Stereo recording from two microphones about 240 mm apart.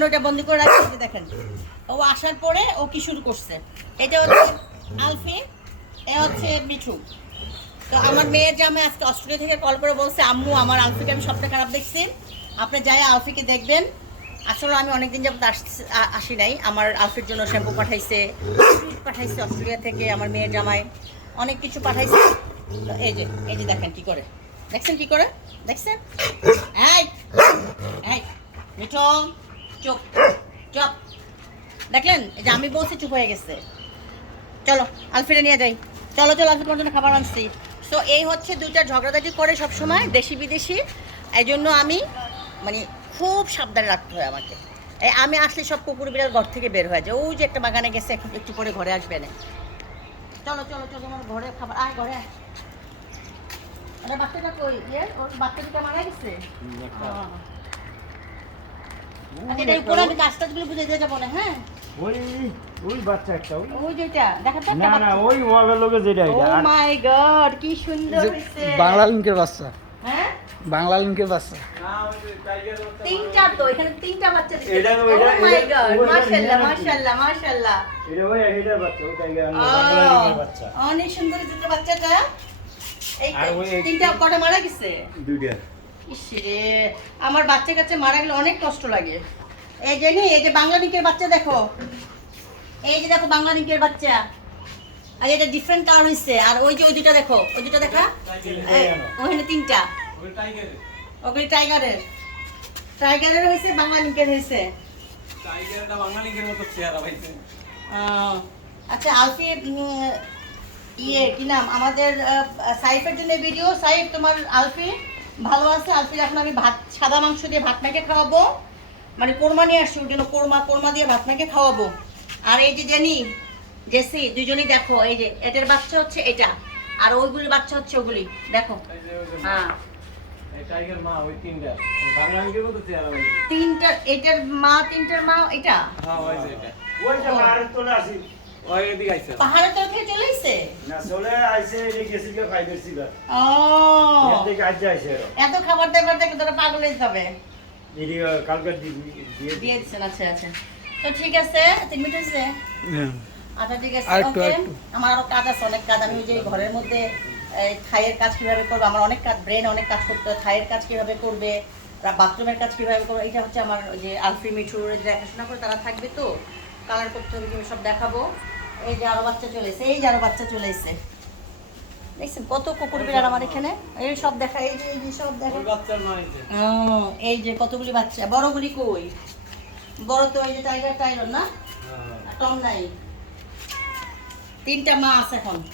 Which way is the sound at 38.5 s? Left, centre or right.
Centre.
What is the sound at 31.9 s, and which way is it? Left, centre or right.
A woman's voice, right.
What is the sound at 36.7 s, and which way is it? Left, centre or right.
A woman's voice, right.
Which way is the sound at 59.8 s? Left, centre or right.
Right.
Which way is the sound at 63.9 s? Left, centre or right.
Right.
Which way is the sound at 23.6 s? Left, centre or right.
Right.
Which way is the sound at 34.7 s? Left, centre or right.
Centre.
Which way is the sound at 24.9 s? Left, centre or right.
Right.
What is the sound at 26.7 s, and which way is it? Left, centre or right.
Dog, right.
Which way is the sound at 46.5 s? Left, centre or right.
Centre.